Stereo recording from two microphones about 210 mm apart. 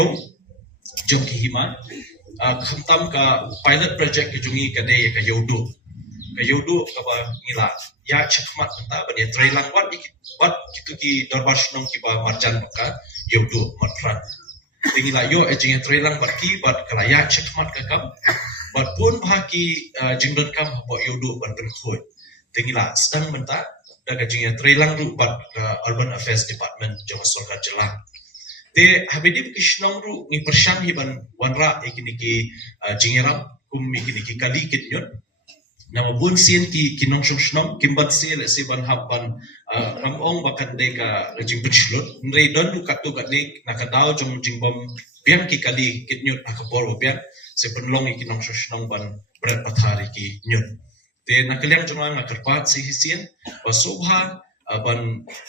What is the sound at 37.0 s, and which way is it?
A man's voice, 55° left (ahead or behind).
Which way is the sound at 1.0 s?
55° left (ahead or behind).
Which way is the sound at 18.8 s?
55° left (ahead or behind).